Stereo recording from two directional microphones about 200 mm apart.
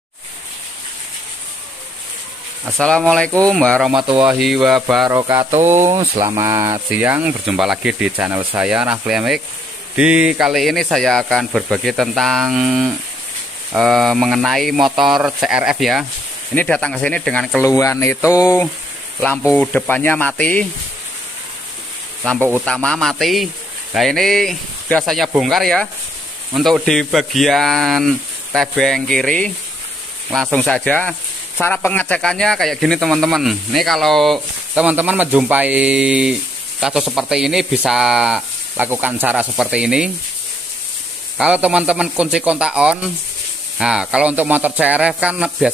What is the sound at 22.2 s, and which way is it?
Speech, 5° left (ahead or behind).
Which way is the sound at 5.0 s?
15° right (ahead or behind).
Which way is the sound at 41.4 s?
5° right (ahead or behind).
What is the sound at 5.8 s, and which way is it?
Speech, 35° right (ahead or behind).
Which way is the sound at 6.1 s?
15° right (ahead or behind).